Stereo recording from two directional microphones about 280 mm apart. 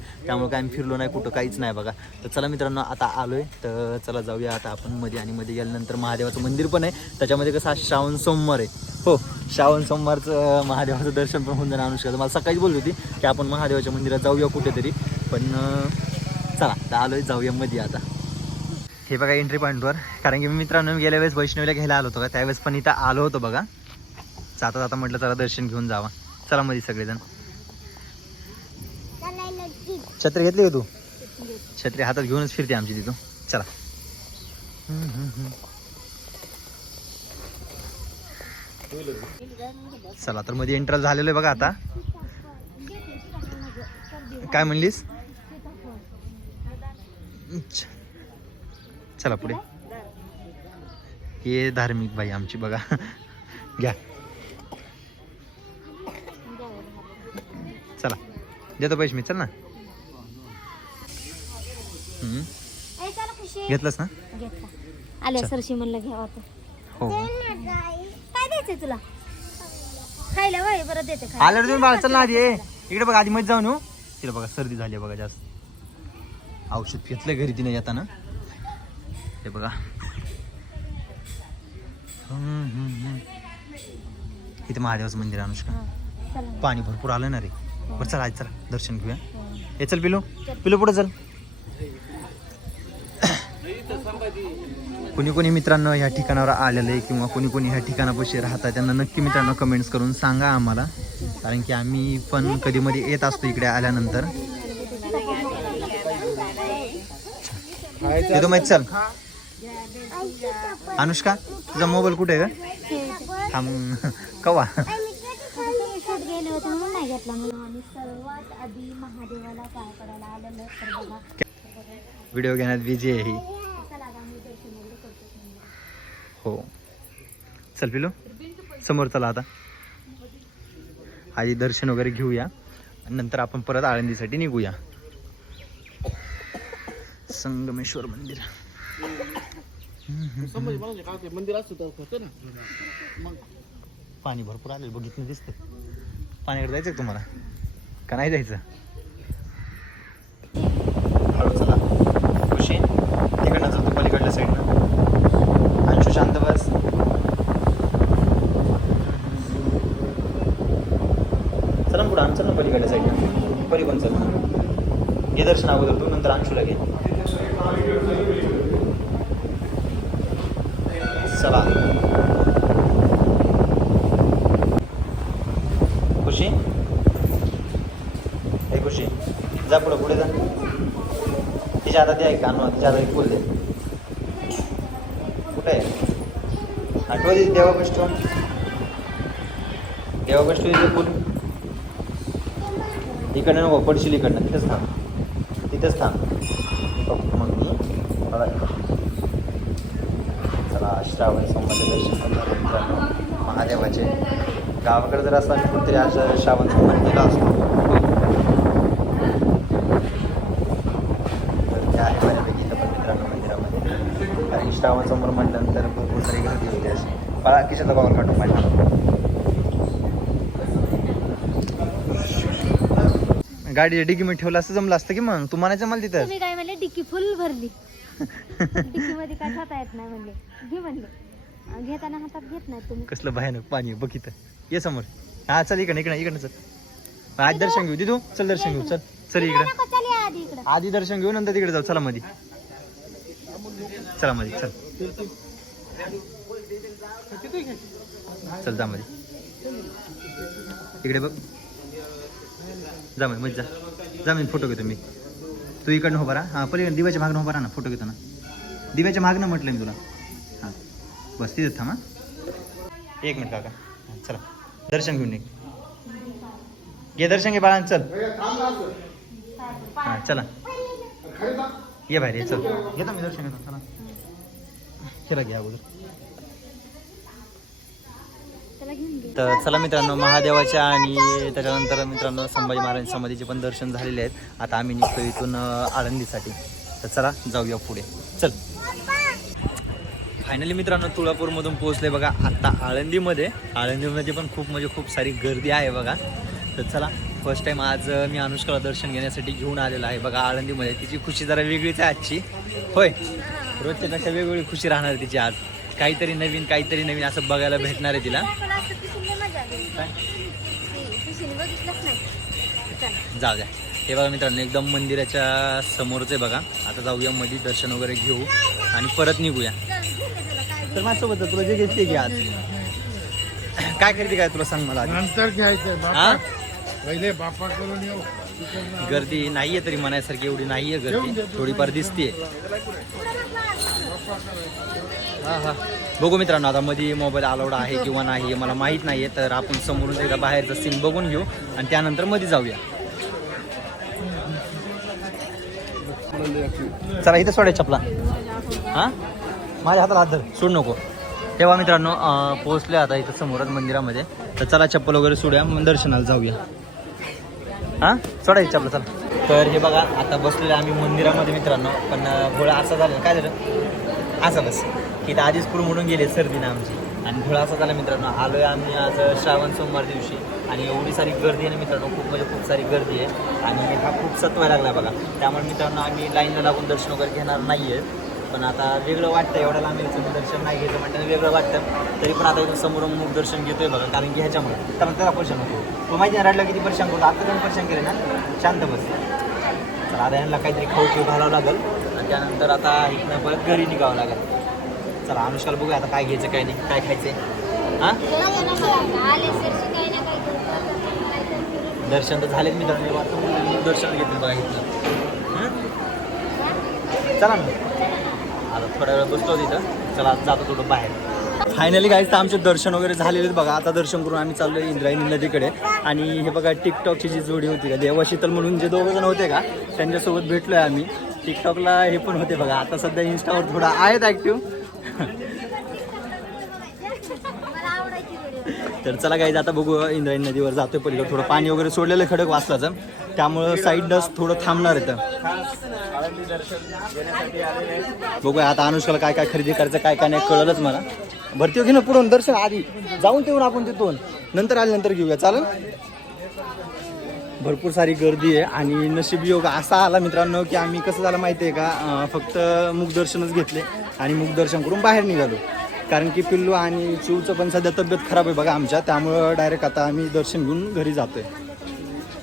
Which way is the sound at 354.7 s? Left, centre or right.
Right.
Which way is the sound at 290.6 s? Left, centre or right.
Centre.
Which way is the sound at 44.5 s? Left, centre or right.
Centre.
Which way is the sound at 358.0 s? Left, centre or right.
Centre.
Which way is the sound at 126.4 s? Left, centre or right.
Centre.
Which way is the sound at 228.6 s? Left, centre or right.
Centre.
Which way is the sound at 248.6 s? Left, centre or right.
Centre.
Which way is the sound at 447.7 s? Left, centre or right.
Centre.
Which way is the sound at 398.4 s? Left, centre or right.
Centre.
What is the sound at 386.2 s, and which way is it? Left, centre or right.
Speech, centre.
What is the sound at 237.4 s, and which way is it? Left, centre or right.
A man's voice, centre.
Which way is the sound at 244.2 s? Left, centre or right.
Centre.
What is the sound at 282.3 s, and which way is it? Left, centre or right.
A child's voice, centre.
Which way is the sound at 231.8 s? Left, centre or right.
Centre.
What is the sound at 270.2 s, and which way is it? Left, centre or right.
Speech, centre.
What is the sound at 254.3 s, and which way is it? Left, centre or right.
A man's voice, centre.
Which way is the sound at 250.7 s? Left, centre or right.
Centre.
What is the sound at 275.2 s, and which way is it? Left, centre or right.
Speech, centre.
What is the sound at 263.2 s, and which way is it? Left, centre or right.
A man's voice, centre.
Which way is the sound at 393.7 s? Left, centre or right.
Centre.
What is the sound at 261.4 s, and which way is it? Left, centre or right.
A man's voice, centre.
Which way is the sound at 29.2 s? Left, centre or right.
Centre.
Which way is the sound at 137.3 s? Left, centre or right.
Centre.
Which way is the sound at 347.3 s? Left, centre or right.
Centre.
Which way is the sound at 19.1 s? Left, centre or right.
Centre.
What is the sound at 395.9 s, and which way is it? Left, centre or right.
A man's voice, centre.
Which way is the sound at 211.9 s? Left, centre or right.
Centre.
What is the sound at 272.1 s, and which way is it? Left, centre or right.
Speech, centre.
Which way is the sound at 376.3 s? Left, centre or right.
Centre.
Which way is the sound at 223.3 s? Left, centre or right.
Centre.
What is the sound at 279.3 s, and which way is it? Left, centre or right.
A man's voice, centre.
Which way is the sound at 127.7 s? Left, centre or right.
Centre.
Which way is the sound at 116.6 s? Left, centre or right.
Centre.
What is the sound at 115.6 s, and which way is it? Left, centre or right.
Snake, centre.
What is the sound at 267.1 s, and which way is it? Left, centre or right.
A man's voice, centre.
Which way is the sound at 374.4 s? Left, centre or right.
Centre.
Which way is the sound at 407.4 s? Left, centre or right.
Centre.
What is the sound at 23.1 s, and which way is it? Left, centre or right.
Speech, centre.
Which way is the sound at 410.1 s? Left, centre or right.
Centre.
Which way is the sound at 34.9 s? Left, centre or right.
Centre.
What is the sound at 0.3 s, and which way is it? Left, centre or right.
Speech, centre.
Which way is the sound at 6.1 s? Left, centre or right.
Centre.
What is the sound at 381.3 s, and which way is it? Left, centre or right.
Speech, centre.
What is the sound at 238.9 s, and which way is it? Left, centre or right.
Speech, centre.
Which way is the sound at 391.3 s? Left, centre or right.
Centre.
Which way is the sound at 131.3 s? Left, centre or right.
Centre.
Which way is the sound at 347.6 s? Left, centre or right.
Centre.